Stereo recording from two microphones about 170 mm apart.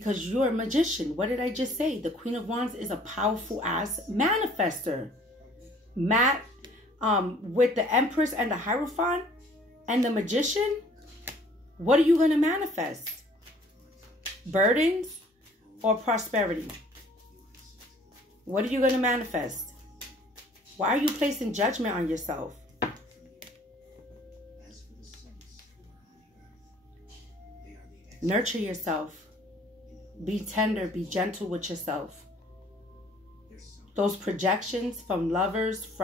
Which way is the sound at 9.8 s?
45° right (ahead or behind).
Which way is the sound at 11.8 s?
45° right (ahead or behind).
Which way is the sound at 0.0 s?
45° right (ahead or behind).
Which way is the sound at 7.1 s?
45° right (ahead or behind).